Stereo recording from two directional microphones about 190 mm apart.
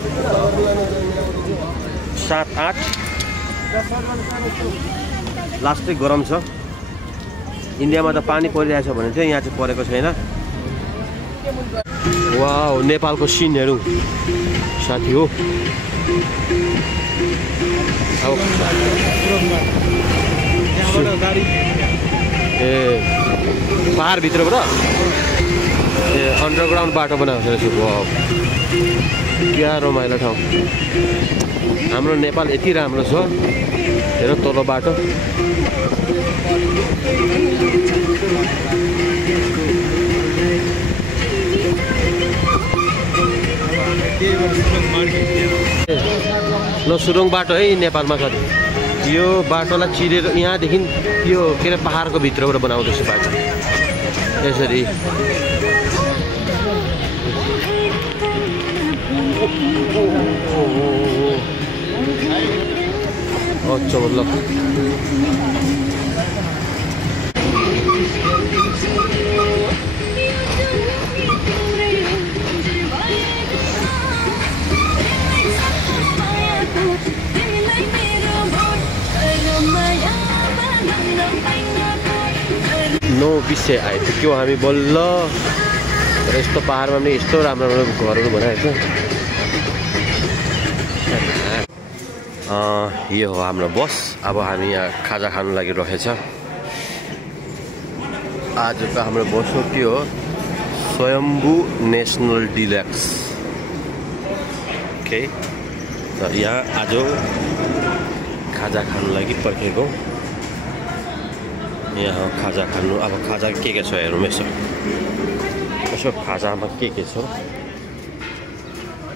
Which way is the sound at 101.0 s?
15° right (ahead or behind).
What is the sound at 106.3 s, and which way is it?
Speech, 30° right (ahead or behind).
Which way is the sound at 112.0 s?
35° right (ahead or behind).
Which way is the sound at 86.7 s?
5° left (ahead or behind).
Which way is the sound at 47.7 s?
5° left (ahead or behind).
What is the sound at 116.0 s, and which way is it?
Speech, 15° right (ahead or behind).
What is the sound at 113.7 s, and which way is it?
Speech, 30° right (ahead or behind).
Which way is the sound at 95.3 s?
20° right (ahead or behind).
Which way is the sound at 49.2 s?
5° left (ahead or behind).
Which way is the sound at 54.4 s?
5° left (ahead or behind).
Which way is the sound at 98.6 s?
20° right (ahead or behind).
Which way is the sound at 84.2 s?
5° left (ahead or behind).